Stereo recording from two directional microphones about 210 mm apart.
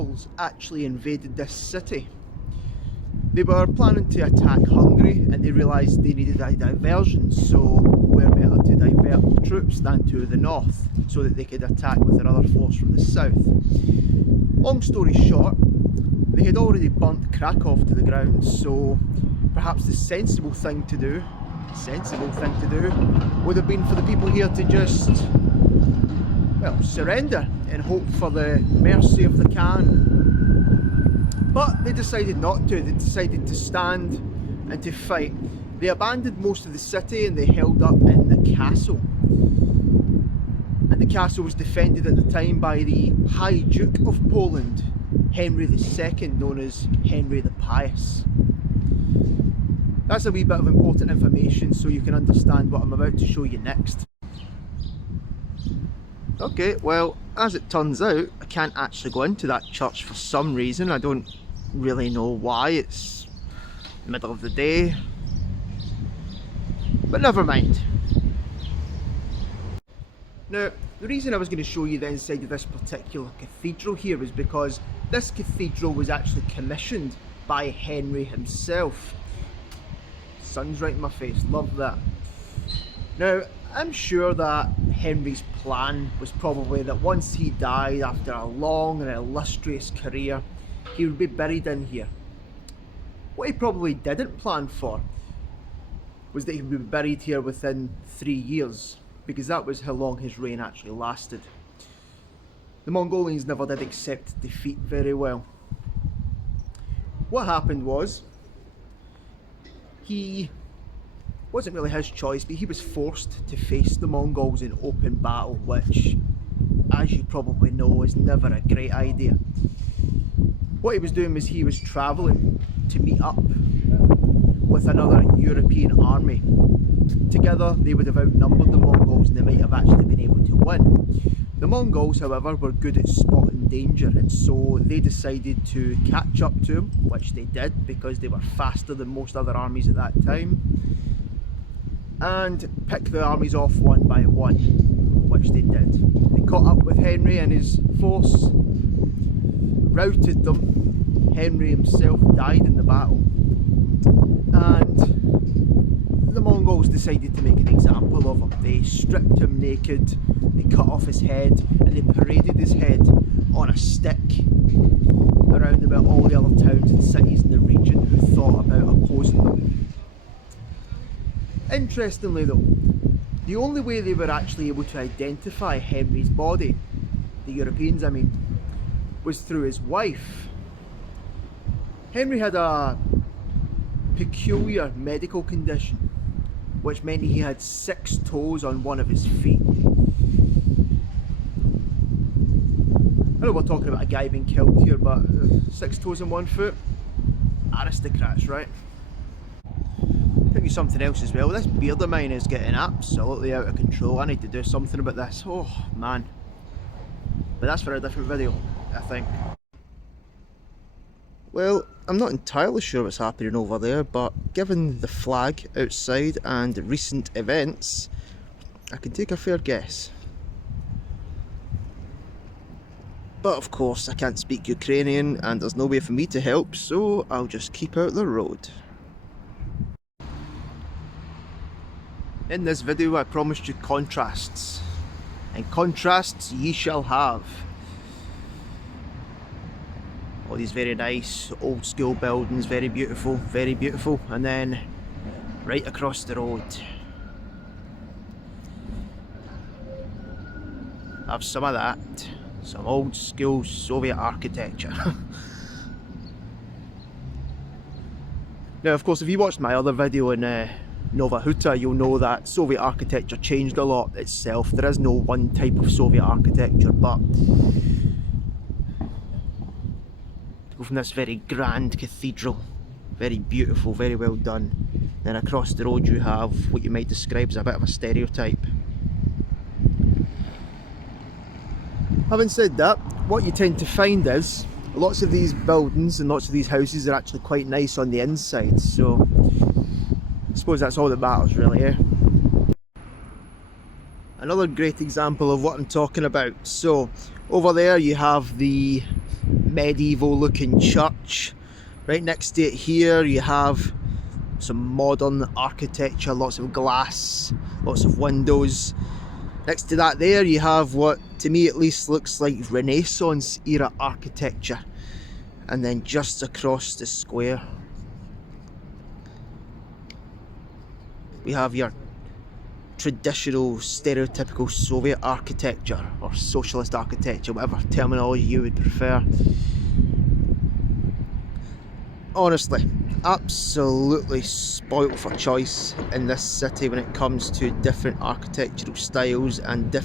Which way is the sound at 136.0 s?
10° left (ahead or behind).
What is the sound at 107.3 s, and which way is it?
A man's voice, 5° left (ahead or behind).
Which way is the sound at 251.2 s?
Centre (ahead or behind).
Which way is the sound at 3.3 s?
5° left (ahead or behind).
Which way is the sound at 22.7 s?
5° left (ahead or behind).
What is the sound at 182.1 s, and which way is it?
Speech, 5° left (ahead or behind).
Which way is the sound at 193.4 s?
10° left (ahead or behind).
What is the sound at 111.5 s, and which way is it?
A man's voice, 10° left (ahead or behind).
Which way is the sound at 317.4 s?
5° left (ahead or behind).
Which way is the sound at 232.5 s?
Centre (ahead or behind).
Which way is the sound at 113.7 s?
10° left (ahead or behind).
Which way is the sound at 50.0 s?
5° left (ahead or behind).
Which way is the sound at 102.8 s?
5° left (ahead or behind).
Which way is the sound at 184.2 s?
5° left (ahead or behind).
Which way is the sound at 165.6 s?
5° left (ahead or behind).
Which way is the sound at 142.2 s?
10° left (ahead or behind).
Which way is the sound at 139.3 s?
5° left (ahead or behind).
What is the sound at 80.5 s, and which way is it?
Speech, 5° left (ahead or behind).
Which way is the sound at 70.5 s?
5° left (ahead or behind).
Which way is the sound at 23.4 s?
5° left (ahead or behind).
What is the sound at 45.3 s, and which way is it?
Speech, 5° left (ahead or behind).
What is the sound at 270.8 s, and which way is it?
Speech, 10° right (ahead or behind).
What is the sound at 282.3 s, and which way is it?
Speech, 20° right (ahead or behind).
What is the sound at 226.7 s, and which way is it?
Speech, 10° right (ahead or behind).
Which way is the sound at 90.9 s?
5° left (ahead or behind).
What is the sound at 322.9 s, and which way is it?
Speech, centre (ahead or behind).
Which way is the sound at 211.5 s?
Centre (ahead or behind).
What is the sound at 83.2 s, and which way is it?
Speech, 5° left (ahead or behind).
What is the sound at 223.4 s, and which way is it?
Speech, centre (ahead or behind).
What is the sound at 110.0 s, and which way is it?
A man's voice, 5° left (ahead or behind).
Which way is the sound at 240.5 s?
Centre (ahead or behind).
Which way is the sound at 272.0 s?
5° right (ahead or behind).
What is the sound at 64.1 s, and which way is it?
Speech, centre (ahead or behind).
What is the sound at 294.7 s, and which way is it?
Speech, 5° right (ahead or behind).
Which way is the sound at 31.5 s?
5° left (ahead or behind).